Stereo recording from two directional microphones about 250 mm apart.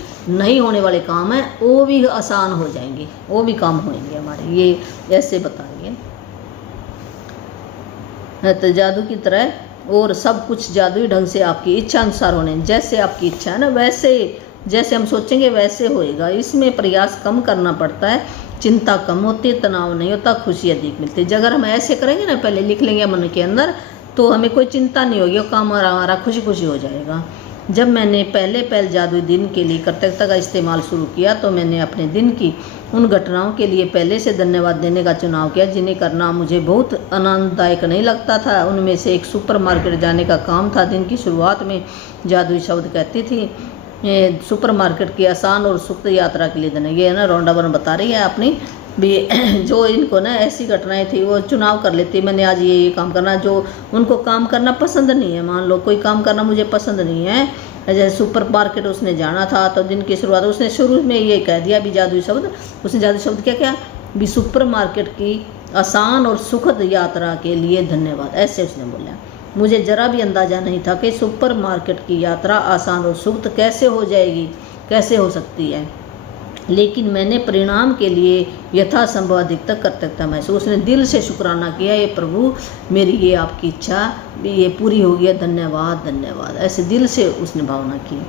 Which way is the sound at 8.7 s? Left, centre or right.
Centre.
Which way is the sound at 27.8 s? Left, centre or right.
Centre.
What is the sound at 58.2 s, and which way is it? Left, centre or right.
Speech, left.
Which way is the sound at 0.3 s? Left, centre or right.
Centre.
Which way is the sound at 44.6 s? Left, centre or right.
Centre.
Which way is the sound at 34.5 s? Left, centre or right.
Centre.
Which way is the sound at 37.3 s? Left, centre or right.
Centre.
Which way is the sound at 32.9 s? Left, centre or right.
Left.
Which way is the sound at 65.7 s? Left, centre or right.
Centre.